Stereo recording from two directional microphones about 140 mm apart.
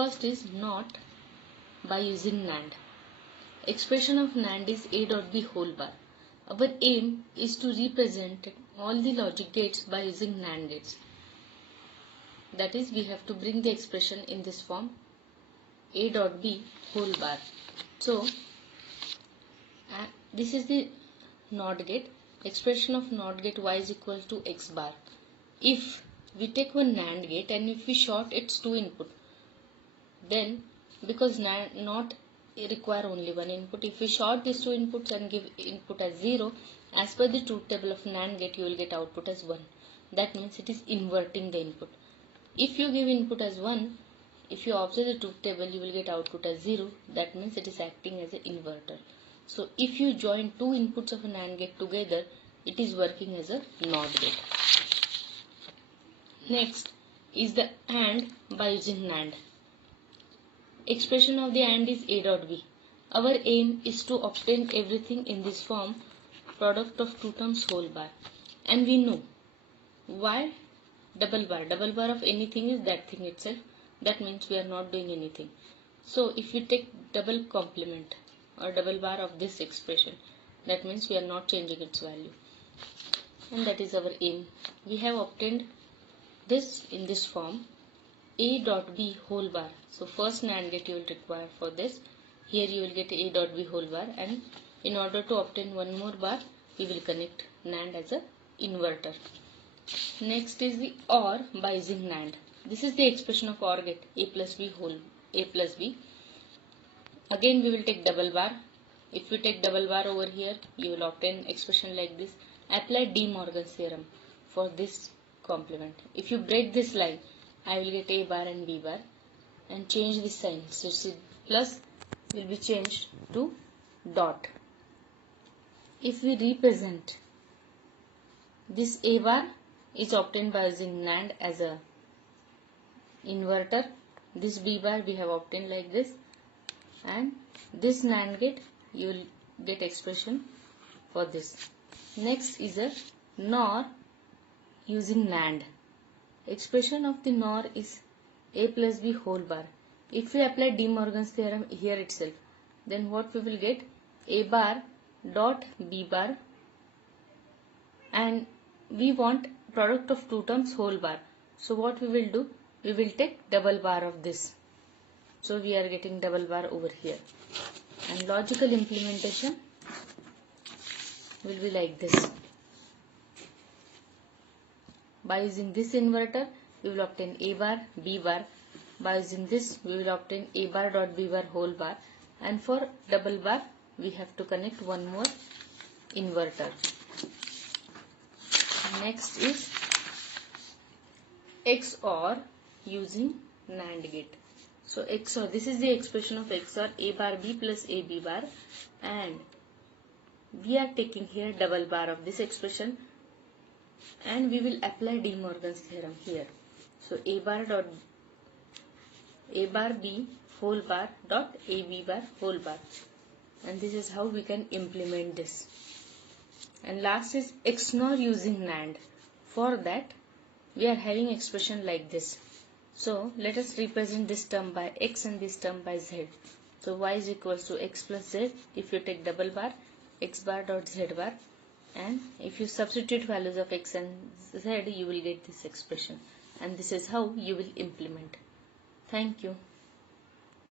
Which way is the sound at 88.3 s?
25° right (ahead or behind).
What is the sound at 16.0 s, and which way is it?
A woman's voice, 30° right (ahead or behind).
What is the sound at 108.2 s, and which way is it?
Speech, 20° right (ahead or behind).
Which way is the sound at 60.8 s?
30° right (ahead or behind).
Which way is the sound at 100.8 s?
25° right (ahead or behind).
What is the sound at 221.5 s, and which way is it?
A woman's voice, 15° right (ahead or behind).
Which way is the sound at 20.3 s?
25° right (ahead or behind).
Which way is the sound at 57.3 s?
35° right (ahead or behind).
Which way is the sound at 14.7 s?
25° right (ahead or behind).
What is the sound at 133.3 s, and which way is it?
A woman's voice, 30° right (ahead or behind).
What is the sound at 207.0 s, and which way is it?
A woman's voice, 20° right (ahead or behind).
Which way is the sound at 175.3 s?
20° right (ahead or behind).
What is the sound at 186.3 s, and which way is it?
Speech, 20° right (ahead or behind).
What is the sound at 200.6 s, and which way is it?
A woman's voice, 20° right (ahead or behind).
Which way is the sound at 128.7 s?
30° right (ahead or behind).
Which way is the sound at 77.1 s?
25° right (ahead or behind).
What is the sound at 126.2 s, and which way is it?
Speech, 30° right (ahead or behind).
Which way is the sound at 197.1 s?
20° right (ahead or behind).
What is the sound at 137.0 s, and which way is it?
A woman's voice, 35° right (ahead or behind).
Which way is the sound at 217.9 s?
20° right (ahead or behind).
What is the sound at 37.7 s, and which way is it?
Speech, 20° right (ahead or behind).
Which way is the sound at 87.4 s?
20° right (ahead or behind).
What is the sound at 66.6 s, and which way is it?
Speech, 30° right (ahead or behind).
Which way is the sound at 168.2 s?
25° right (ahead or behind).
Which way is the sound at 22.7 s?
25° right (ahead or behind).